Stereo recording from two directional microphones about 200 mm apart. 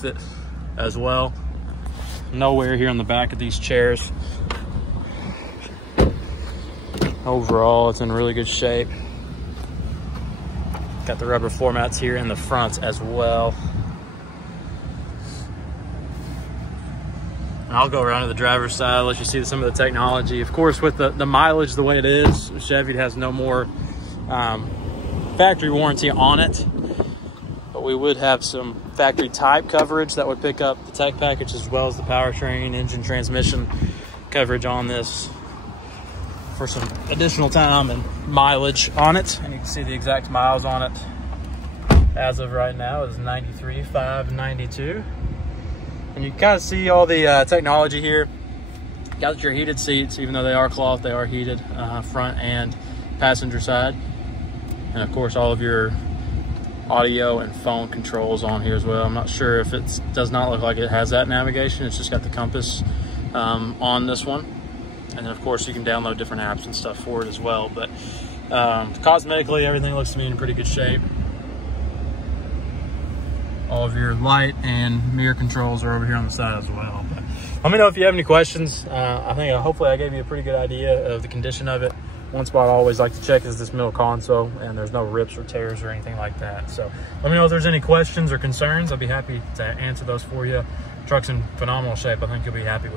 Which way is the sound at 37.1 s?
50° left (ahead or behind).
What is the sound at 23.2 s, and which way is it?
Speech, 10° right (ahead or behind).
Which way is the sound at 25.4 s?
30° left (ahead or behind).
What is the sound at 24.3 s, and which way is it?
Speech, 15° left (ahead or behind).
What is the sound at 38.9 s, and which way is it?
Speech, 15° left (ahead or behind).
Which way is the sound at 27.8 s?
25° left (ahead or behind).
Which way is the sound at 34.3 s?
5° left (ahead or behind).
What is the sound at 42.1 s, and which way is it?
Speech, 10° left (ahead or behind).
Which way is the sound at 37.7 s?
30° left (ahead or behind).